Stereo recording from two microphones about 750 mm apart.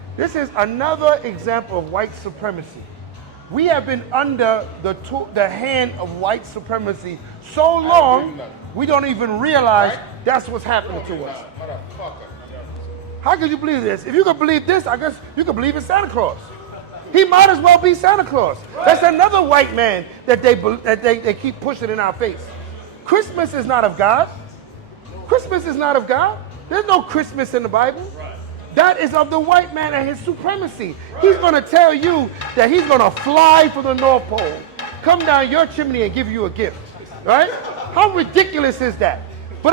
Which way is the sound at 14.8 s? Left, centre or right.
Right.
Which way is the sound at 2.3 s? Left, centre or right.
Right.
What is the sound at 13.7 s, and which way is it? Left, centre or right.
A man's voice, right.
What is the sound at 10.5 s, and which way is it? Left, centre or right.
Speech, right.